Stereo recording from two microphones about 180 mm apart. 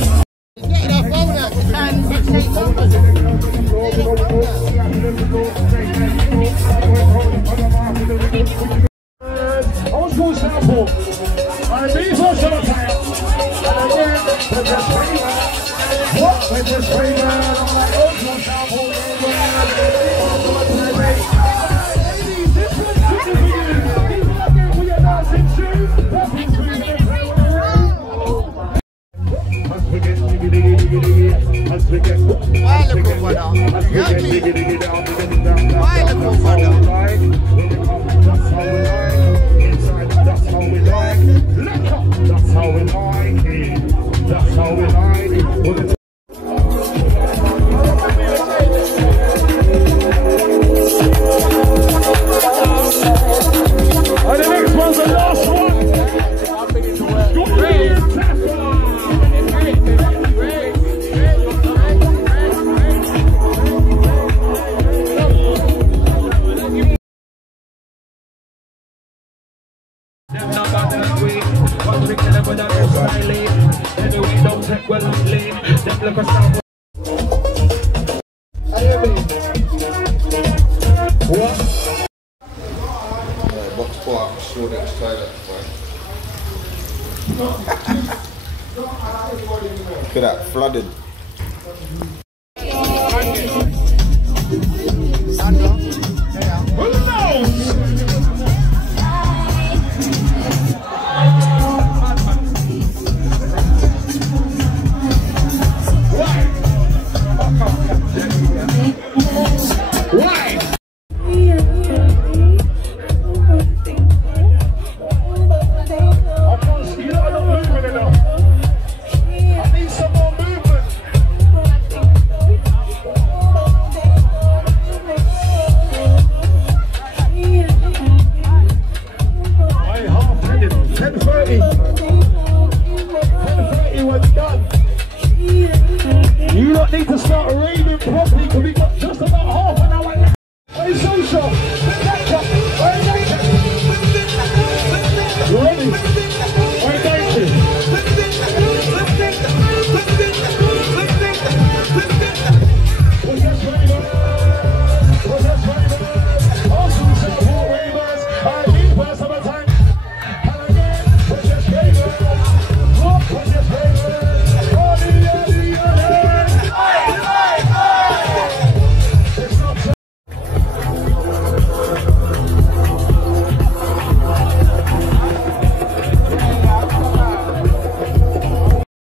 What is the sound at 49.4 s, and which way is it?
Music, 70° right (ahead or behind).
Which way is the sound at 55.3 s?
55° right (ahead or behind).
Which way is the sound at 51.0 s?
10° right (ahead or behind).